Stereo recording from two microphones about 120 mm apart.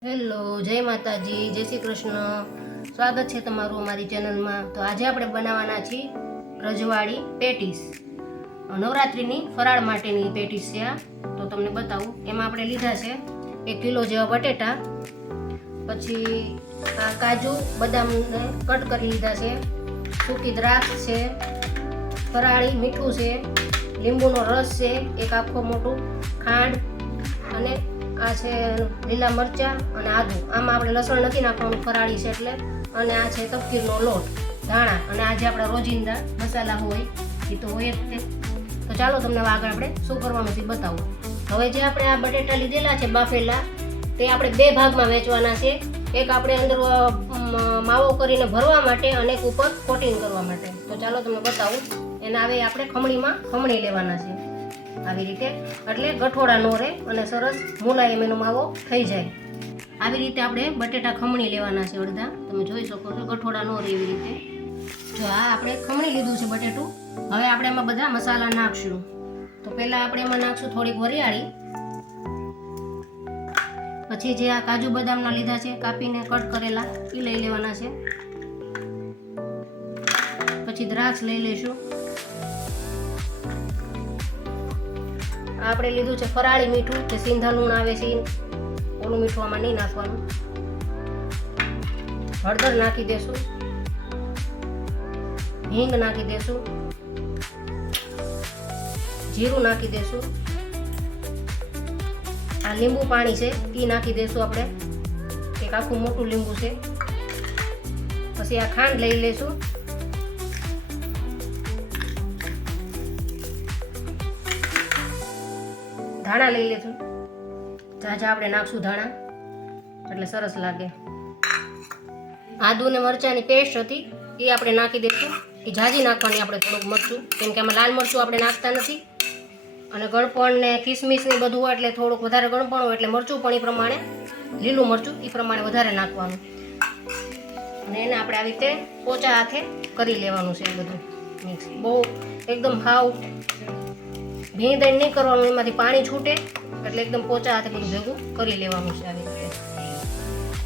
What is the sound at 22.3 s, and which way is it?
Speech, 25° right (ahead or behind).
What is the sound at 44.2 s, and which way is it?
A woman's voice, 50° right (ahead or behind).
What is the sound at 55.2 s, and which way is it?
Speech, 20° right (ahead or behind).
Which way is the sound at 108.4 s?
25° right (ahead or behind).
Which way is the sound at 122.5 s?
35° right (ahead or behind).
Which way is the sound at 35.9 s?
Centre (ahead or behind).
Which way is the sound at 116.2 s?
15° right (ahead or behind).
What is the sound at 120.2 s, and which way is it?
A woman's voice, 15° right (ahead or behind).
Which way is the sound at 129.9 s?
25° right (ahead or behind).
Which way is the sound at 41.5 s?
35° right (ahead or behind).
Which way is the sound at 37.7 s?
15° left (ahead or behind).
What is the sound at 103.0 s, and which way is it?
Speech, 5° right (ahead or behind).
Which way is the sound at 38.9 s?
20° right (ahead or behind).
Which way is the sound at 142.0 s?
15° right (ahead or behind).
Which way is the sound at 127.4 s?
30° right (ahead or behind).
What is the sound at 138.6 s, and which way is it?
Speech, 20° right (ahead or behind).